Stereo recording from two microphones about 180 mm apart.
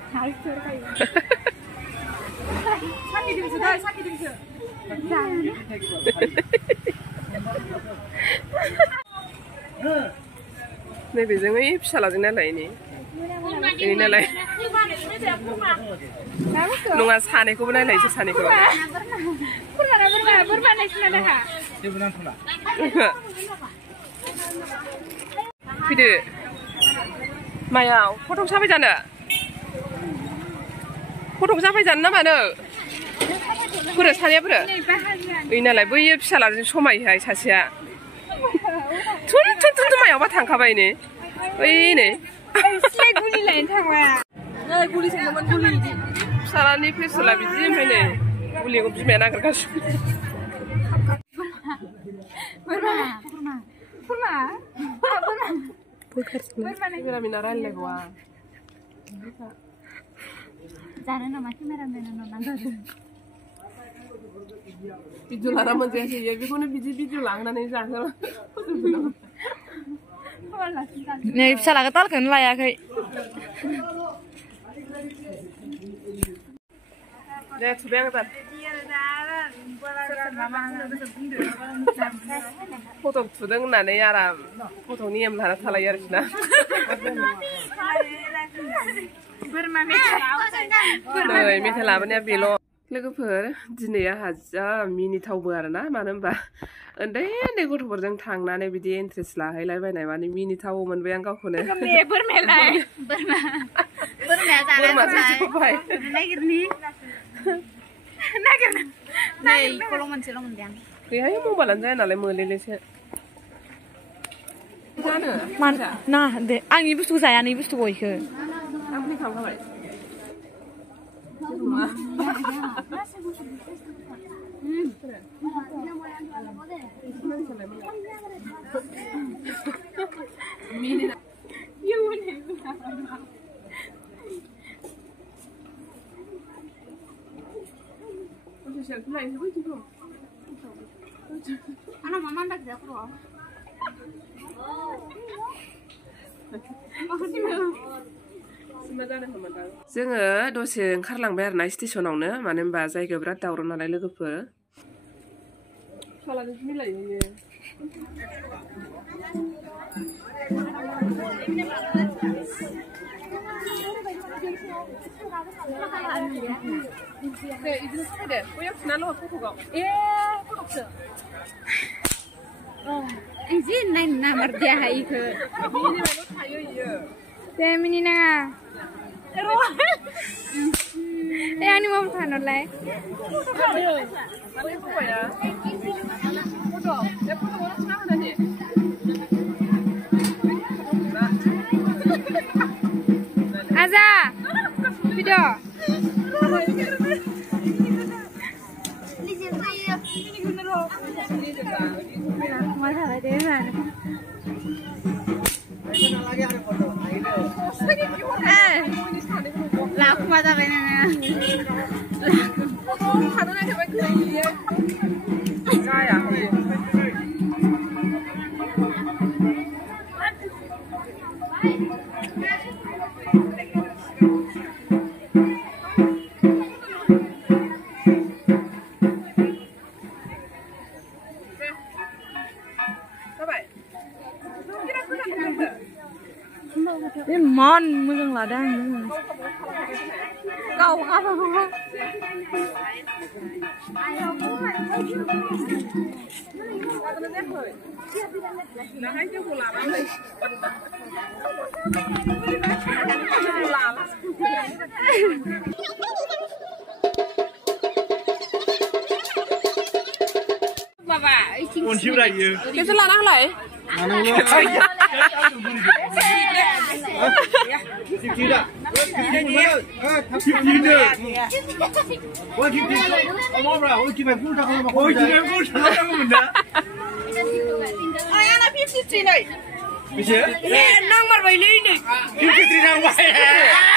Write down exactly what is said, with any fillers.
사기 빙수다, 사기 빙수. नै बेजों ओइ फिसालाजों नालाय नै इनि नालाय नङा सानैखौबो नायलाय इसोर सानैखौ खुरमाना बोरमा बोरमा नायसिना नाहा जेबो नांथला फैदो मायाव फटक साफाय जानो फटक साफाय जानो ना मानो बोरो सानैया बोरो ओइ नालाय बैयो फिसालाजों समायहाय सासेया थुन थुन थुन मायावबा थांखाबाय नै ओइ नै सिलाय गुलि लायनो थांबाय नै गुलि सोंदोंमोन गुलि बिदि फिसालानि फेसला बिदि ओमफ्राय नै गुलिखौ बिमाया नागिरगासिनो बोरमा बोरमा बोरमा बोरमा केमेरामेना रायलायबावा जानो नामा केमेरामेना नांगौ भिडिअ लाना मोनजायासै बेखौनो बिदि भिडिअ लांनानै जाहो नै फिसालाखौ तालखौनो लायाखै दे थुबाय आं दा फटक थुदों होननानै आराम फटकनि एम लाना थालायो आरोखि ना नै मेथाइ लाबोनाया बेल' लोगोफोर दिनै आंहा जा मिनिथावबो आरोना मानो होनबा उन्दै उन्दै गथ'फोरजों थांनानै बिदि इन्ट्रेस्ट लाहैलायबायनाय माने मिनिथाव मोनबाय आं गावखौनो बोरमायालाय बोरमा बोरमा जाबाय नागिरनि नागिर नै कल' मोनसेल' मोनदों आं गैयाहाय मबाइलानो जाया नालाय मोलेलेसो जानो ना दे आंनि बुस्थुखौ जाया नै बुस्थुखौ इखो आं फैखांबाय Anak mama ndak dah keluar. जोङो दसे ओंखारलांबाय आरोना स्टेशनावनो मानो होनबा जायगायाव बिराद दावराव नालाय लोगोफोर Ini naik nomor dia hai ke. Ini malu tayo iya. Saya mini na. Eh ani mau tanor lai. Apa ya? Foto. Ya foto orang sana tadi. Aza. Video. Masalah deh mana? Eh, laku mata kayaknya. Laku. Karena siapa kerja? Saya. Mon moजां लादों आं गाव गाबाबा बाबा इथिं रायो केसे लाना होलाय Tidak. Tidak. Wah tidak. Omong berapa? Oh cuma pun tak kalau makan. Oh cuma pun tak kalau makan. Ayah nak fifty three ni. Bisa? Ni nomor berapa ini? Fifty three nomor.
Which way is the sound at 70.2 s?
15° right (ahead or behind).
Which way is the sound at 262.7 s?
20° left (ahead or behind).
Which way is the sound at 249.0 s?
55° right (ahead or behind).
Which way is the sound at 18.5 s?
30° right (ahead or behind).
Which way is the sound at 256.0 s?
15° right (ahead or behind).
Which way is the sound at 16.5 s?
30° right (ahead or behind).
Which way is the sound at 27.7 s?
15° left (ahead or behind).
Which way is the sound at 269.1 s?
70° left (ahead or behind).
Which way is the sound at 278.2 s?
65° left (ahead or behind).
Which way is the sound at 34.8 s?
65° left (ahead or behind).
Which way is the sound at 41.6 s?
5° left (ahead or behind).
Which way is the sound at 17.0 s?
10° right (ahead or behind).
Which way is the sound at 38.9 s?
10° left (ahead or behind).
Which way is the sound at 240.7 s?
25° right (ahead or behind).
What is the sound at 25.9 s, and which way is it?
Speech, 10° left (ahead or behind).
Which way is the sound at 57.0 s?
15° left (ahead or behind).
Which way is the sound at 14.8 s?
35° left (ahead or behind).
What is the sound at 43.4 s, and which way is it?
A woman's voice, 65° left (ahead or behind).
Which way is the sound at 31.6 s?
10° left (ahead or behind).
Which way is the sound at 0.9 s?
10° left (ahead or behind).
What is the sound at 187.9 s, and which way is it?
Music, 10° left (ahead or behind).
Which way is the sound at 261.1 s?
55° left (ahead or behind).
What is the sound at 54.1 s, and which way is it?
Speech, 10° right (ahead or behind).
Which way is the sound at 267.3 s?
5° left (ahead or behind).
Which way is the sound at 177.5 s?
15° left (ahead or behind).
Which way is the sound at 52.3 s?
Centre (ahead or behind).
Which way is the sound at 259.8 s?
30° left (ahead or behind).